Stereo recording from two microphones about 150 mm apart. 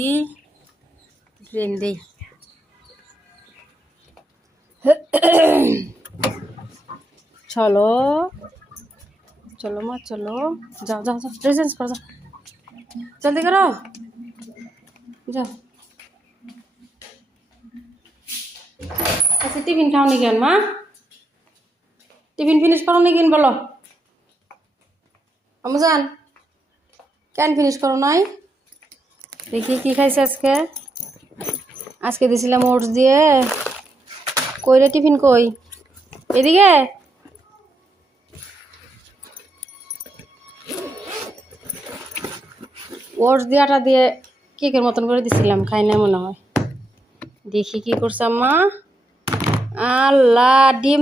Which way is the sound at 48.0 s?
10° right (ahead or behind).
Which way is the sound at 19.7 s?
5° right (ahead or behind).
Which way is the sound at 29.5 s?
10° right (ahead or behind).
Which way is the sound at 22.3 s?
5° right (ahead or behind).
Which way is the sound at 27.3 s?
20° right (ahead or behind).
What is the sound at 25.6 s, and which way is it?
A woman's voice, 25° right (ahead or behind).